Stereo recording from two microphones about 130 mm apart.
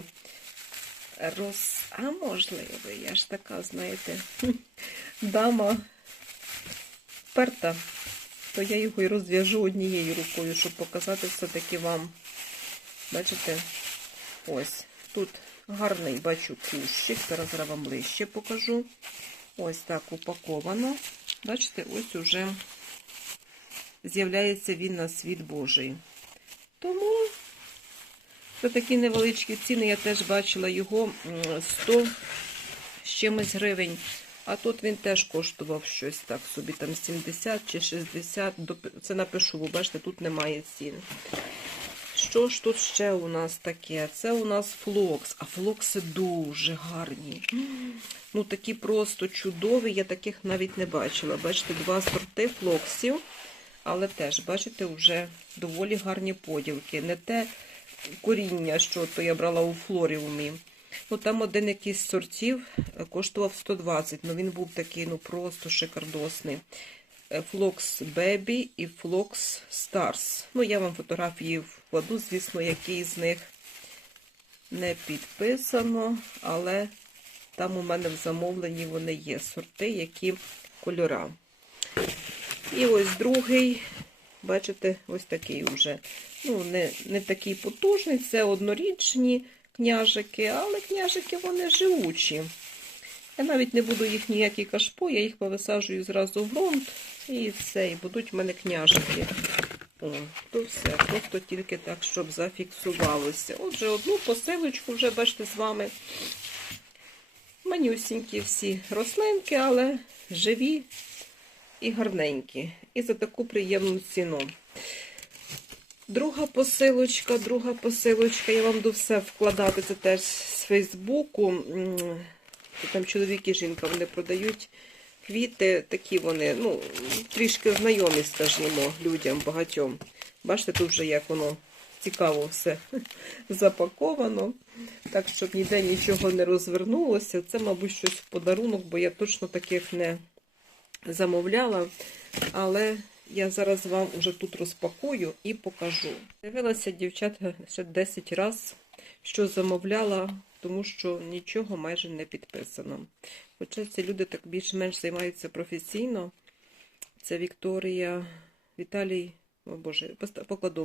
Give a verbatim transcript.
роса, можливо, я ж така, знаєте, дама вперта, то я його і розв'яжу однією рукою, щоб показати все-таки вам. Бачите, ось, тут гарний, бачу, кущик, зараз я вам ближче покажу. Ось так упаковано. Бачите, ось уже з'являється він на світ Божий. Тому за такі невеличкі ціни я теж бачила його сто з чимось гривень. А тут він теж коштував щось так собі, там сімдесят чи шістдесят. Це напишу, ви бачите, тут немає цін. Що ж тут ще у нас таке? Це у нас флокс. А флокси дуже гарні. Ну, такі просто чудові, я таких навіть не бачила. Бачите, два сорти флоксів. Але теж, бачите, вже доволі гарні поділки. Не те коріння, що то я брала у флоріумі. Ну, там один якийсь з сортів коштував сто двадцять. Ну, він був такий, ну, просто шикардосний. Флокс Baby і Флокс Stars. Ну, я вам фотографії вкладу, звісно, який з них не підписано, але там у мене в замовленні вони є сорти, які кольора. І ось другий, бачите, ось такий вже. Ну, не, не такий потужний, це однорічні княжики, але княжики вони живучі. Я навіть не буду їх ніякі кашпо, я їх повисаджую зразу в ґрунт і все, і будуть в мене княжики. О, то все, просто тільки так, щоб зафіксувалося. Отже, одну посилочку вже, бачите, з вами. Манюсінькі всі рослинки, але живі і гарненькі. І за таку приємну ціну. Друга посилочка, друга посилочка, я вам буду все вкладати, це теж з Фейсбуку. Там чоловік і жінка, вони продають квіти, такі вони, ну, трішки знайомі, скажімо, людям, багатьом. Бачите, тут вже як воно цікаво все запаковано. Так, щоб ніде нічого не розвернулося. Це, мабуть, щось в подарунок, бо я точно таких не замовляла. Але я зараз вам вже тут розпакую і покажу. Дивилася, дівчата, ще десять разів, що замовляла, тому що нічого майже не підписано. Хоча ці люди так більш-менш займаються професійно. Це Вікторія, Віталій, о Боже, покладу.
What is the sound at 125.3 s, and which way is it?
Speech, centre (ahead or behind).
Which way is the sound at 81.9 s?
45° right (ahead or behind).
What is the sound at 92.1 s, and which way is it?
Speech, 15° right (ahead or behind).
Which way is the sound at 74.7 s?
10° right (ahead or behind).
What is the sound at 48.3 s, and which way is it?
Speech, centre (ahead or behind).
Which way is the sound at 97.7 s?
5° right (ahead or behind).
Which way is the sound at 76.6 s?
10° right (ahead or behind).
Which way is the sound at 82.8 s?
5° right (ahead or behind).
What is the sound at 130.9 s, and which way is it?
Speech, 5° right (ahead or behind).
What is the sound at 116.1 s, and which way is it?
Speech, 10° right (ahead or behind).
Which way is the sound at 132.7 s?
5° right (ahead or behind).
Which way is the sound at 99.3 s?
20° right (ahead or behind).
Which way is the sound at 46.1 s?
Centre (ahead or behind).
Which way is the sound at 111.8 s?
5° left (ahead or behind).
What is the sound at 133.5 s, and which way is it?
Speech, 20° right (ahead or behind).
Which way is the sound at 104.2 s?
Centre (ahead or behind).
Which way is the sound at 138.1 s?
5° right (ahead or behind).